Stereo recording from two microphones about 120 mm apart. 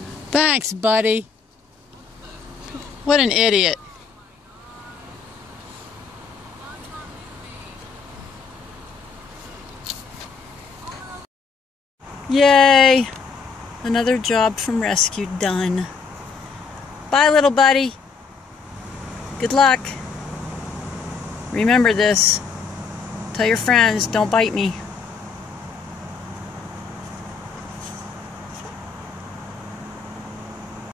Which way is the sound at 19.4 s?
5° left (ahead or behind).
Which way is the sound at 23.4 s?
5° left (ahead or behind).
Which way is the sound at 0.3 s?
10° right (ahead or behind).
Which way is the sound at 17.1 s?
5° left (ahead or behind).